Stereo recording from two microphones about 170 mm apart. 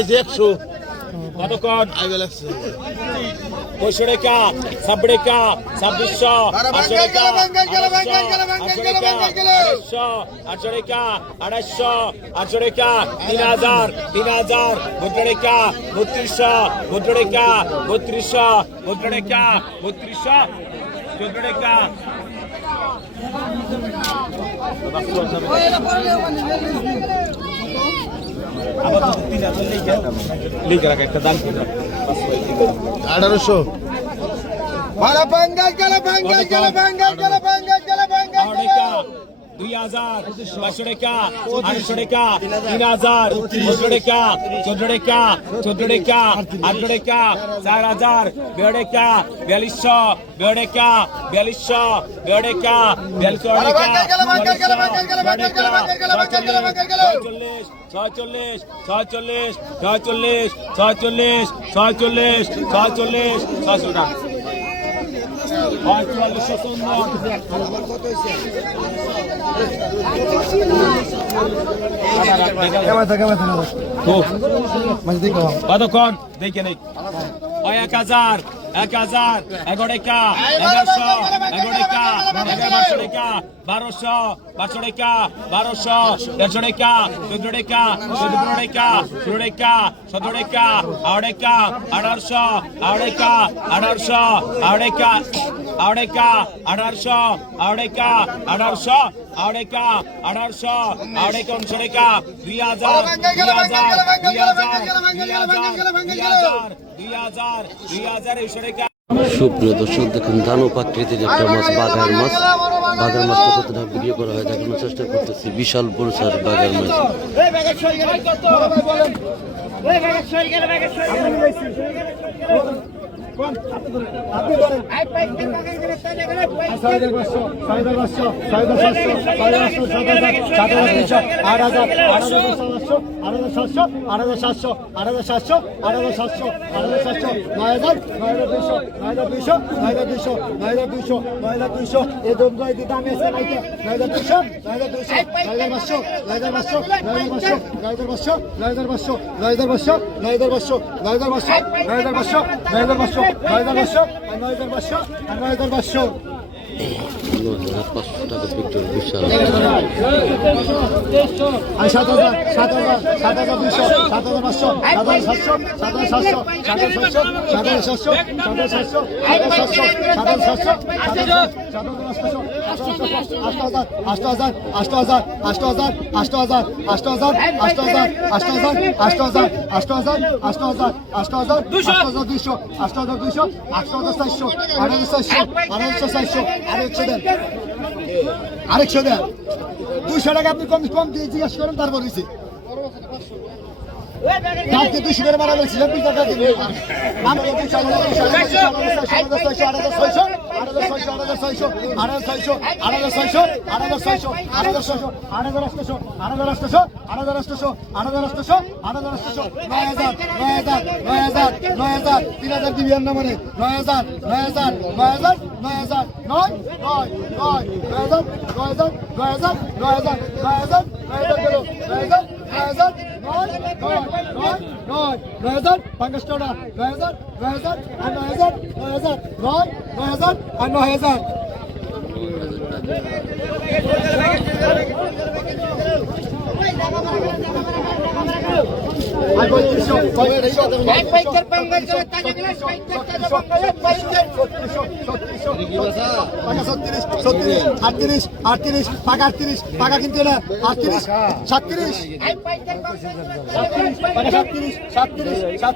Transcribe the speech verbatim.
একশো কতক্ষণ পঁয়ষট্টি টাকা ছাব্বিশ টাকা ছাব্বিশশো আটশো টাকা আটশো আটশো টাকা আড়াইশো আটশো টাকা তিন হাজার তিন হাজার বত্রিশ টাকা বত্রিশশো বত্রিশ টাকা বত্রিশশো বত্রিশ টাকা বত্রিশশো চোদ্দ টাকা আঠারোশো দুই হাজার পাঁচশো টাকা আটশো টাকা তিন হাজার চোদ্দ টাকা চোদ্দ টাকা চোদ্দ টাকা আটশো টাকা চার হাজার বেড় টাকা বিয়াল্লিশশো বেড় টাকা বিয়াল্লিশশো বেড় টাকা বিয়াল্লিশ ছয়চল্লিশ ছয়চল্লিশ ছয়চল্লিশ ছয়চল্লিশ ছয়চল্লিশ ছয়চল্লিশ ছয়শো টাকা চুয়াল্লিশশো চন্দন কতক্ষণ দেখে নেই এক হাজার এক হাজার এগারো টাকা এগারোশো এগারো টাকা এগারোশো টাকা বারোশো বারোশো টাকা বারোশো দেড়শো টাকা চোদ্দ টাকা চোদ্দ টাকা ষোলো টাকা সতেরো টাকা আড়াই টাকা আঠারোশো আড়াই টাকা আঠারোশো আড়াই টাকা আড়াই টাকা আঠারোশো আড়াই টাকা আঠারোশো আড়াই টাকা আঠারোশো আড়াই টাকা উনশো টাকা দুই হাজার দুই হাজার দুই হাজার দুই হাজার দুই হাজার দুই হাজার দুই হাজার একশো টাকা। সুপ্রিয় দর্শক দেখুন ধান প্রাকৃতিক একটা মাছ বাঘার মাছ বাঘার মাছটা কতটা ভিডিও করা হয় দেখানোর চেষ্টা করতেছি বিশাল বড় সার বাঘার মাছ সাত হাজার সাত হাজার সাত হাজার দুইশো সাত হাজার পাঁচশো সাত হাজার সাতশো সাত হাজার সাতশো সাত হাজার সাতশো সাত হাজার সাতশো সাত হাজার সাতশো সাত হাজার সাতশো সাত হাজার সাতশো আট হাজার আট হাজার আট হাজার আট হাজার আট হাজার আট হাজার আট হাজার আট হাজার আট হাজার আট হাজার আট হাজার আট হাজার দুইশো দুইশো আট হাজার দুইশো আট হাজার চারশো আট হাজার চারশো আট হাজার চারশো আরেকশো দেন আরেকশো দেন দুইশো টাকা আপনি কম কম দিয়ে জিজ্ঞাসা করেন তারপর হয়েছে দুইশো করে মারা বলছিলাম দুই টাকা দিন ছয়শো আট হাজার ছয়শো আট হাজার ছয়শো আট হাজার ছয়শো আট হাজার ছয়শো আট হাজার ছয়শো আট হাজার আটশো আট হাজার আটশো আট হাজার আটশো আট হাজার আটশো নয় হাজার নয় হাজার নয় হাজার নয় হাজার তিন হাজার দিবেন না মানে নয় হাজার নয় হাজার নয় হাজার নয় হাজার নয় নয় নয় নয় হাজার নয় হাজার নয় হাজার নয় হাজার নয় হাজার নয় হাজার গেল নয় হাজার নয় হাজার নয় নয় নয় নয় নয় হাজার পঞ্চাশ টাকা নয় হাজার নয় হাজার আর নয় হাজার নয় হাজার নয় নয় হাজার আর নয় হাজার আটত্রিশ আটত্রিশ পাকা আটত্রিশ পাকা কিন্তু না আটত্রিশ সাতত্রিশ সাতত্রিশ সাতত্রিশ সাতত্রিশ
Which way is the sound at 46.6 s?
40° left (ahead or behind).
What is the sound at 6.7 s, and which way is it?
A man's voice, 55° left (ahead or behind).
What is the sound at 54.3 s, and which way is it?
A man's voice, 5° left (ahead or behind).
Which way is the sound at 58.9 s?
40° left (ahead or behind).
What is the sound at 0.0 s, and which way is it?
A man's voice, 40° left (ahead or behind).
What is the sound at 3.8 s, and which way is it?
A man's voice, 50° left (ahead or behind).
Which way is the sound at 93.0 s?
45° left (ahead or behind).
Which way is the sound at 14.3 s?
50° left (ahead or behind).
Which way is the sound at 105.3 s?
45° left (ahead or behind).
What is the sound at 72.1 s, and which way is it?
Speech, 55° left (ahead or behind).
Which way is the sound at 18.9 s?
65° left (ahead or behind).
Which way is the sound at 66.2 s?
40° left (ahead or behind).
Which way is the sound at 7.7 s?
55° left (ahead or behind).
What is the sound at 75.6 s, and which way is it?
A man's voice, 30° left (ahead or behind).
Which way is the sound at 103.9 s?
10° left (ahead or behind).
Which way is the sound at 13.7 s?
30° left (ahead or behind).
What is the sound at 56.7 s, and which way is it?
A man's voice, 5° left (ahead or behind).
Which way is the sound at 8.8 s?
45° left (ahead or behind).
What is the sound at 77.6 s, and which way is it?
A man's voice, 50° left (ahead or behind).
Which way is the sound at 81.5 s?
45° left (ahead or behind).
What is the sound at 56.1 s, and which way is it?
Speech, 25° left (ahead or behind).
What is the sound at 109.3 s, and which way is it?
A man's voice, centre (ahead or behind).